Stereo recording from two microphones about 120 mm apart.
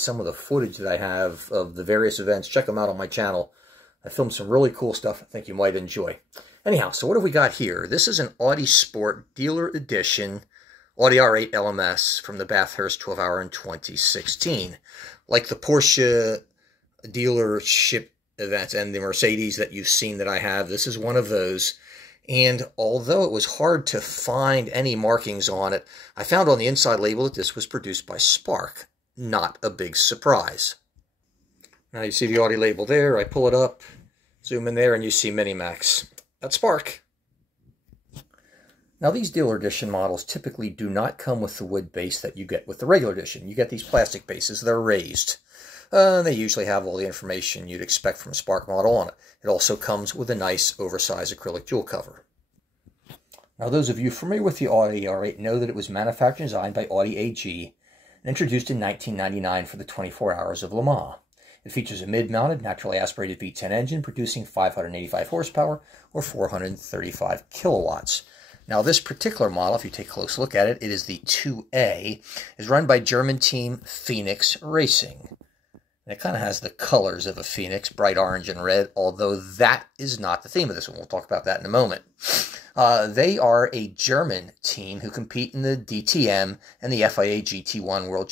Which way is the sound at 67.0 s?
25° right (ahead or behind).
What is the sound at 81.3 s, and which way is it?
Speech, 20° right (ahead or behind).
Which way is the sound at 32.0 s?
15° right (ahead or behind).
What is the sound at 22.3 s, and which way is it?
Speech, 35° right (ahead or behind).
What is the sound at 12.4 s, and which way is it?
Speech, 25° right (ahead or behind).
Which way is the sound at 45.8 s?
5° right (ahead or behind).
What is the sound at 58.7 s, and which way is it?
Speech, 50° right (ahead or behind).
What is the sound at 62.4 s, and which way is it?
Speech, 40° right (ahead or behind).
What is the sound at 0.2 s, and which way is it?
Speech, 15° right (ahead or behind).